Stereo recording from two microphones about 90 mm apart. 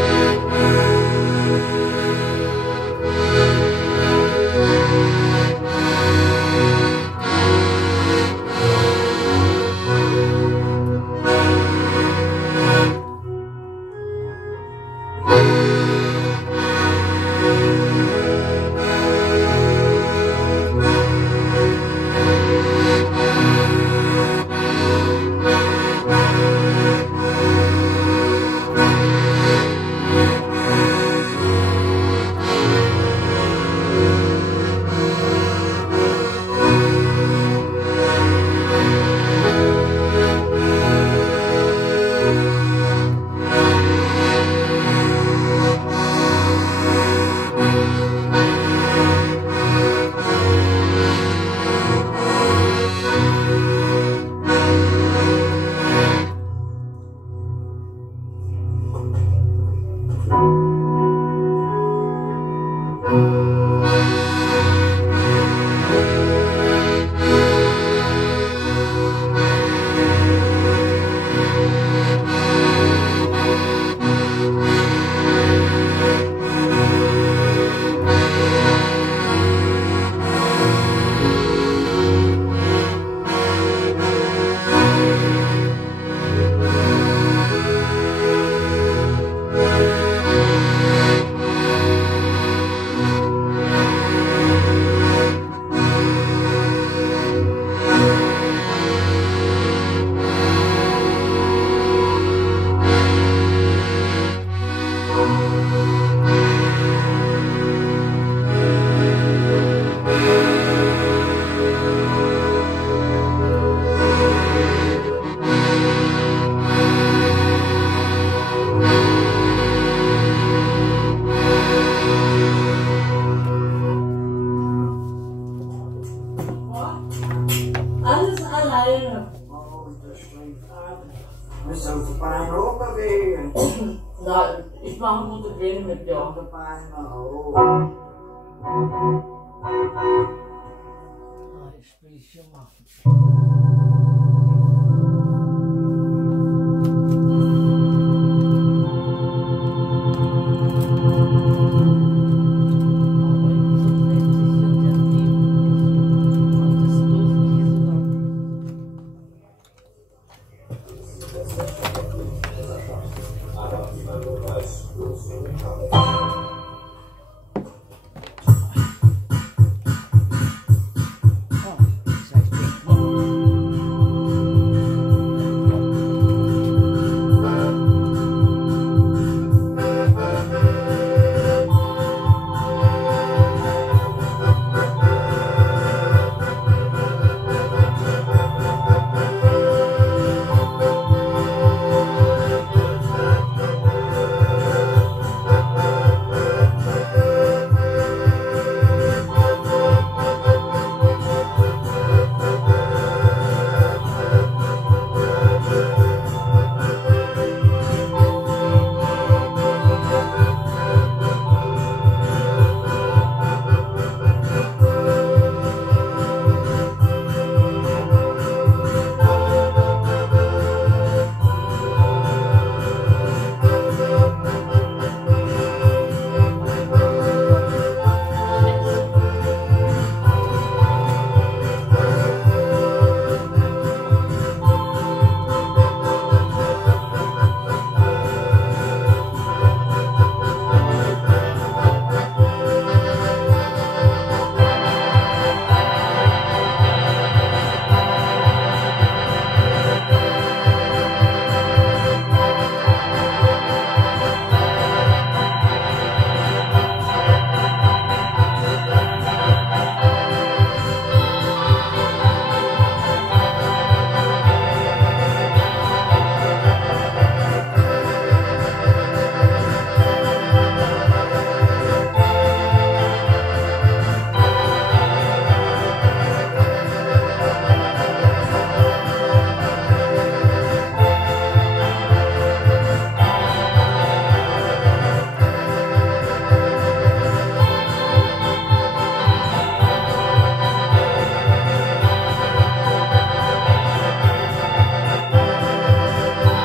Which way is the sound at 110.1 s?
20° right (ahead or behind).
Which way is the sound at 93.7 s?
20° right (ahead or behind).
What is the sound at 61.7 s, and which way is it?
Music, 35° right (ahead or behind).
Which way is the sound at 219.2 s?
45° right (ahead or behind).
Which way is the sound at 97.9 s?
30° right (ahead or behind).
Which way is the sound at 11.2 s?
25° right (ahead or behind).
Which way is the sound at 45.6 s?
40° left (ahead or behind).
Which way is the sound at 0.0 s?
15° left (ahead or behind).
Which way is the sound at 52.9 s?
5° right (ahead or behind).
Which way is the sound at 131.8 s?
45° right (ahead or behind).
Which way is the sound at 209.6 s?
45° right (ahead or behind).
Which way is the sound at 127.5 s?
45° right (ahead or behind).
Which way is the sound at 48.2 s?
15° right (ahead or behind).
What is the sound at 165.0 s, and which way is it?
Speech, 60° right (ahead or behind).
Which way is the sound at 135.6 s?
40° right (ahead or behind).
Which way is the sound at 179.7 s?
40° right (ahead or behind).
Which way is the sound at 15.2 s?
10° left (ahead or behind).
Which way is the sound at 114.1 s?
25° right (ahead or behind).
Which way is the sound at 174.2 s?
50° right (ahead or behind).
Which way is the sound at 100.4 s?
15° left (ahead or behind).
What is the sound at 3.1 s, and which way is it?
Music, 5° right (ahead or behind).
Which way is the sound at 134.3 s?
45° right (ahead or behind).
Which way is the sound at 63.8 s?
15° left (ahead or behind).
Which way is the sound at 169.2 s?
45° right (ahead or behind).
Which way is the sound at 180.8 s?
40° right (ahead or behind).